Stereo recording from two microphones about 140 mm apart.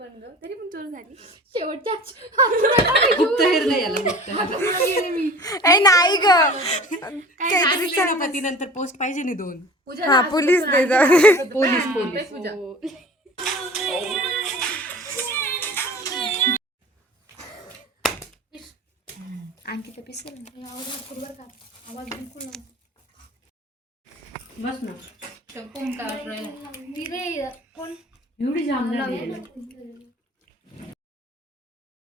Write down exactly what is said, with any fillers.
तरी पण चोर झाली शेवटच्या नाही ग गणपती नंतर पोस्ट पाहिजे नाही दोन हा पोलीस दे जा पोलीस पोलीस आणखीचा पीस आवाज बिलकुल बस ना कोण काढ कोण एवढी जाम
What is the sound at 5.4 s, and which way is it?
A woman's voice, 25° left (ahead or behind).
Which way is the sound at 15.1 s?
15° left (ahead or behind).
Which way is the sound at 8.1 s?
70° left (ahead or behind).